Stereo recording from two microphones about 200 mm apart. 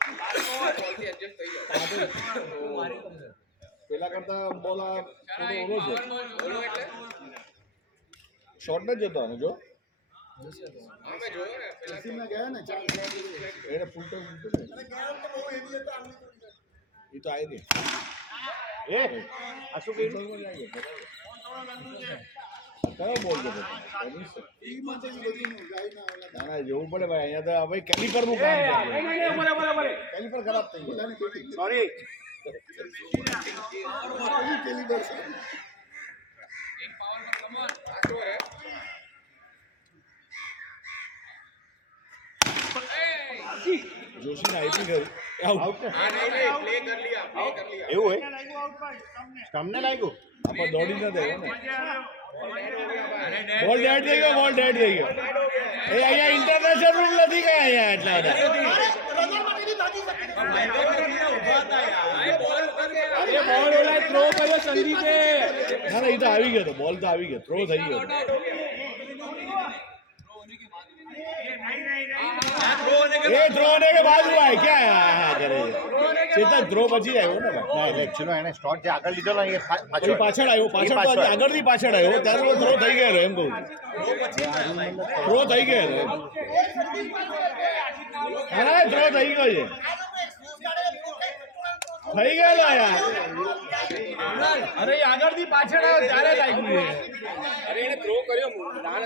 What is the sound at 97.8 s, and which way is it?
A man's voice, 30° right (ahead or behind).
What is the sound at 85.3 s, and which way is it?
A man's voice, 40° left (ahead or behind).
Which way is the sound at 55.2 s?
60° left (ahead or behind).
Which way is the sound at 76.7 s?
40° left (ahead or behind).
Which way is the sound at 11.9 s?
45° left (ahead or behind).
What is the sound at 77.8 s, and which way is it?
A man's voice, 25° right (ahead or behind).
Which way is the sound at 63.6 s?
20° right (ahead or behind).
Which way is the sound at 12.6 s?
60° left (ahead or behind).